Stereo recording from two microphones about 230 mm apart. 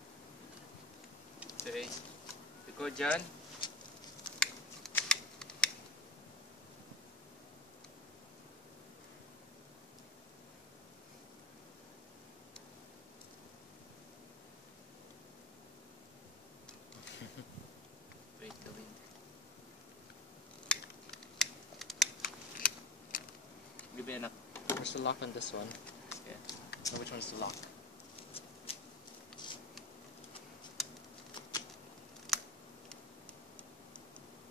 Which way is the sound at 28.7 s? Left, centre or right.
Left.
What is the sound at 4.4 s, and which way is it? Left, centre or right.
Computer keyboard, centre.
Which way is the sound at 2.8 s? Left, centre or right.
Centre.